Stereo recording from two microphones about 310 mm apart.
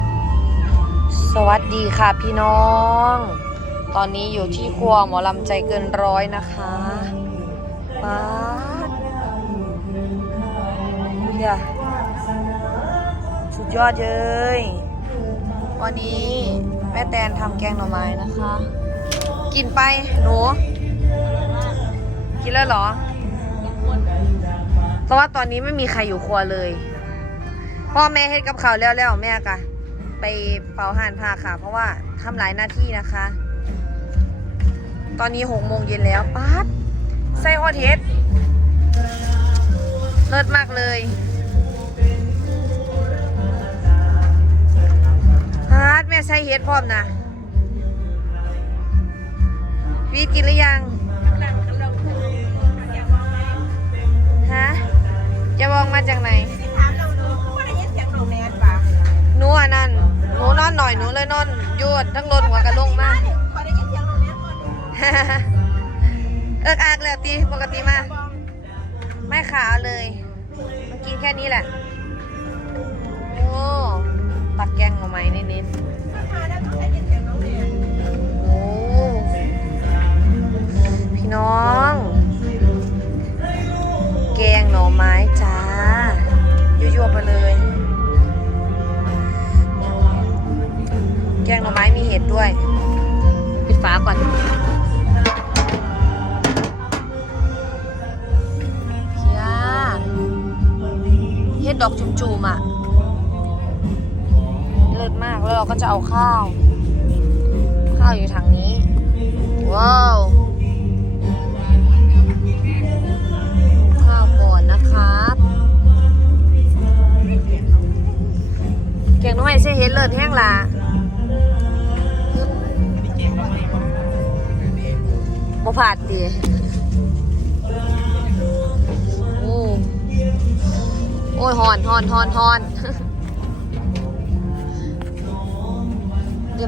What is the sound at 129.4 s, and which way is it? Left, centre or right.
Music, centre.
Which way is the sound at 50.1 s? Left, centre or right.
Centre.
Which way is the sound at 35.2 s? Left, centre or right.
Centre.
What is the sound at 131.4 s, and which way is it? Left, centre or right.
Vehicle, centre.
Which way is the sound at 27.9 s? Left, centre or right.
Centre.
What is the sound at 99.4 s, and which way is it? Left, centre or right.
Music, centre.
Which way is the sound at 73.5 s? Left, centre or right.
Centre.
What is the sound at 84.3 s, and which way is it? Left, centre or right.
Music, centre.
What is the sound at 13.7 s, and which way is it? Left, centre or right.
A woman's voice, centre.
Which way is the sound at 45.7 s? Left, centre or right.
Centre.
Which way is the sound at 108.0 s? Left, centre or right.
Centre.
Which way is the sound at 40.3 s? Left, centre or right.
Centre.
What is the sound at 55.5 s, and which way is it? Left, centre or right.
A man's voice, centre.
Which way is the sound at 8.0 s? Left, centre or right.
Centre.